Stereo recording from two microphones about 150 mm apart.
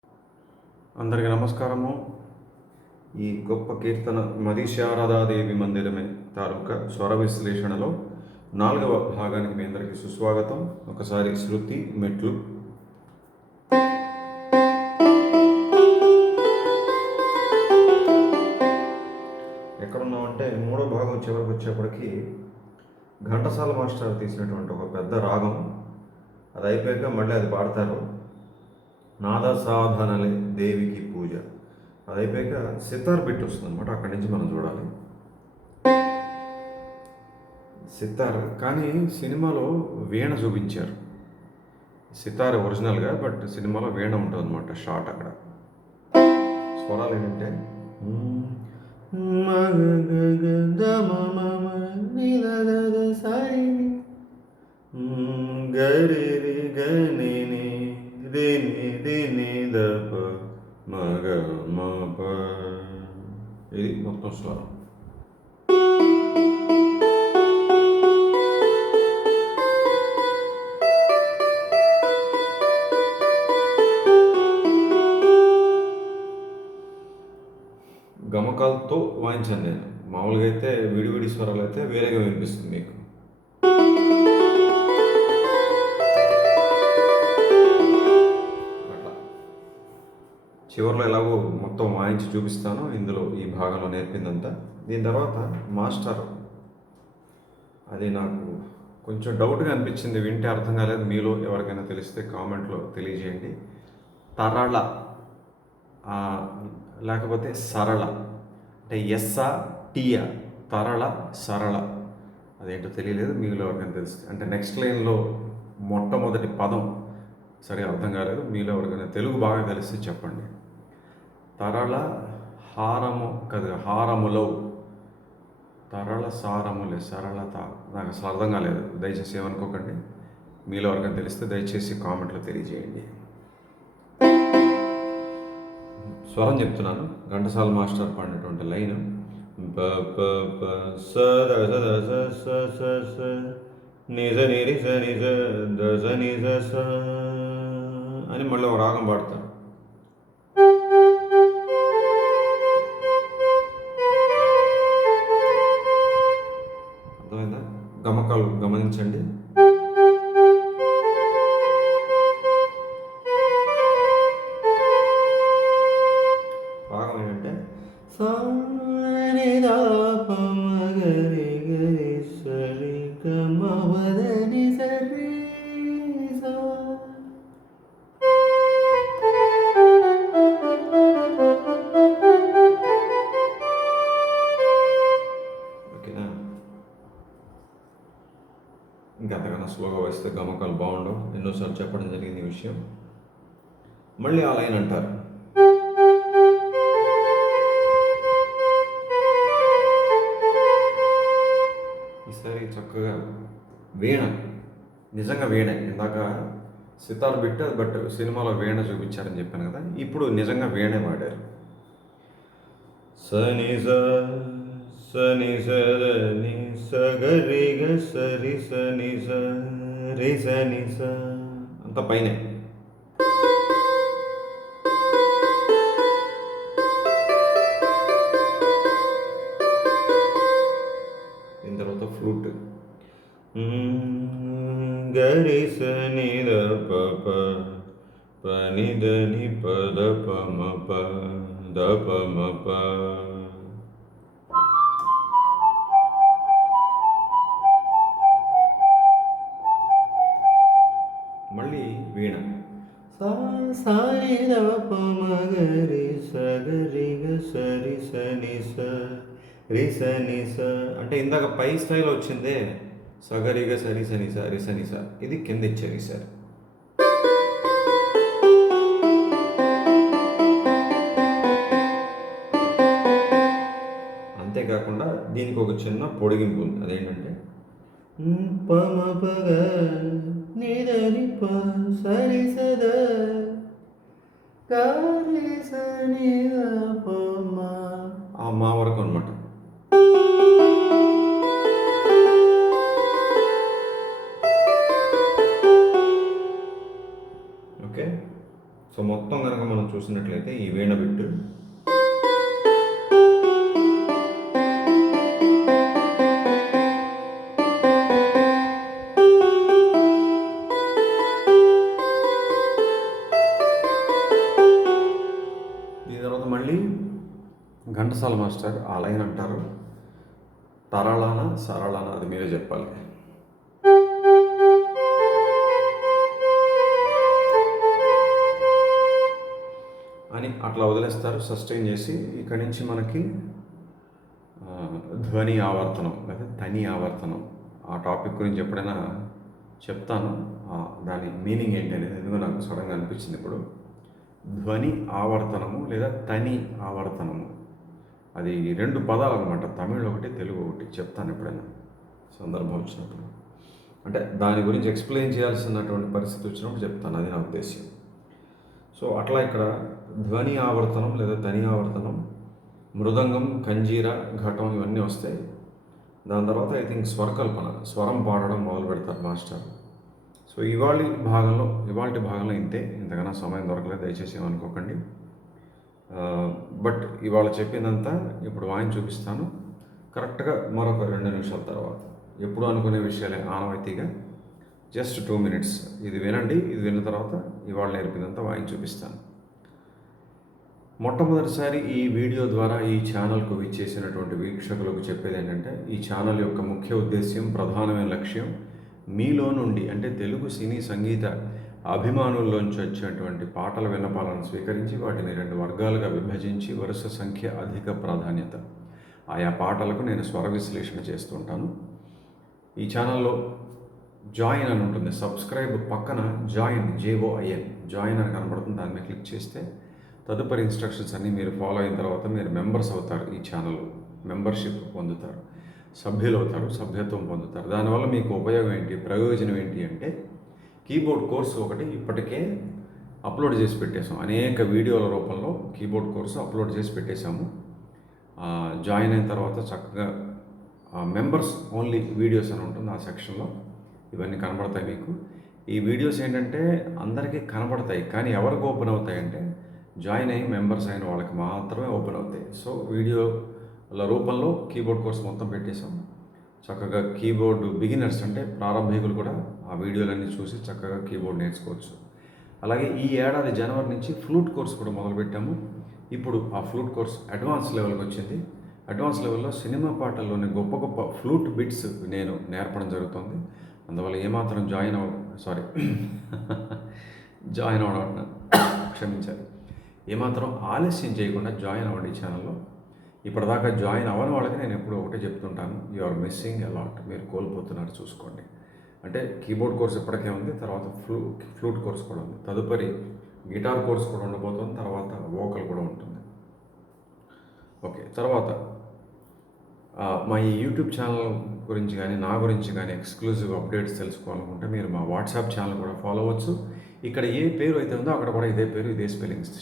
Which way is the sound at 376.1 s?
15° right (ahead or behind).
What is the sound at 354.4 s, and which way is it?
A man's voice, 40° right (ahead or behind).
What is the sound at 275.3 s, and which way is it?
A man's voice, 40° right (ahead or behind).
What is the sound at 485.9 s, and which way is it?
Speech, 15° left (ahead or behind).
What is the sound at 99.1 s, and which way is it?
Speech, 15° right (ahead or behind).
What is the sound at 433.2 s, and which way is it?
Speech, 5° left (ahead or behind).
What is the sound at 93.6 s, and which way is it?
A man's voice, 30° right (ahead or behind).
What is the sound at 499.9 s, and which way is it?
A man's voice, 5° left (ahead or behind).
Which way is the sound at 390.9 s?
5° right (ahead or behind).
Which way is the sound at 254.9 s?
45° right (ahead or behind).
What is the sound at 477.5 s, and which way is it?
A man's voice, 5° left (ahead or behind).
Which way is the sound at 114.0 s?
20° right (ahead or behind).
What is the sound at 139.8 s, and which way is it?
Mantra, 40° right (ahead or behind).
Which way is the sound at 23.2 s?
20° right (ahead or behind).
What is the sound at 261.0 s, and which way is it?
A man's voice, 50° right (ahead or behind).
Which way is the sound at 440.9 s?
10° right (ahead or behind).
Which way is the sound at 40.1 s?
10° right (ahead or behind).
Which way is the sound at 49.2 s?
25° right (ahead or behind).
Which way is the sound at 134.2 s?
15° left (ahead or behind).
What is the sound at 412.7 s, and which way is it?
Speech, 5° left (ahead or behind).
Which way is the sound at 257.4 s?
45° right (ahead or behind).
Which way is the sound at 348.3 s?
5° right (ahead or behind).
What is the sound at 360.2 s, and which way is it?
A man's voice, 40° right (ahead or behind).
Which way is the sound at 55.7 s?
20° right (ahead or behind).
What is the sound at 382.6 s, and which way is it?
A man's voice, 25° right (ahead or behind).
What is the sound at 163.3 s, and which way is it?
Music, 10° left (ahead or behind).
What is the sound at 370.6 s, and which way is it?
A man's voice, 25° right (ahead or behind).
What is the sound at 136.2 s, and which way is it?
A man's voice, 40° right (ahead or behind).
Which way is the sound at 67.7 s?
10° left (ahead or behind).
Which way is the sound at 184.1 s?
15° left (ahead or behind).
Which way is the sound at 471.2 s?
10° left (ahead or behind).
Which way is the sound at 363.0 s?
40° right (ahead or behind).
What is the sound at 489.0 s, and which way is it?
A man's voice, 15° left (ahead or behind).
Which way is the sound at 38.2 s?
35° right (ahead or behind).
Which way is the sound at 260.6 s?
50° right (ahead or behind).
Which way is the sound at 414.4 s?
5° right (ahead or behind).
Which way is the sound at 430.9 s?
Centre (ahead or behind).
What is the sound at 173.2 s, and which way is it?
Music, 45° right (ahead or behind).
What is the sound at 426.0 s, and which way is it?
Speech, centre (ahead or behind).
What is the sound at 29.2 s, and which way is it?
A man's voice, 20° right (ahead or behind).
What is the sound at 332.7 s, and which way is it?
Speech, 15° right (ahead or behind).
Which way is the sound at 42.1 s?
5° right (ahead or behind).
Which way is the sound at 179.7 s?
10° left (ahead or behind).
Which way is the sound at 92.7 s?
25° right (ahead or behind).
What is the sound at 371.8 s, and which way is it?
A man's voice, 5° right (ahead or behind).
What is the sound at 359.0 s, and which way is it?
A man's voice, 40° right (ahead or behind).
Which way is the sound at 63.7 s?
20° right (ahead or behind).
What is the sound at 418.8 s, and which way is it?
Speech, 5° right (ahead or behind).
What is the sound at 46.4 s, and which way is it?
Music, 15° right (ahead or behind).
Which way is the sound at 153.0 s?
10° left (ahead or behind).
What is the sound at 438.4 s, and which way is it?
Speech, centre (ahead or behind).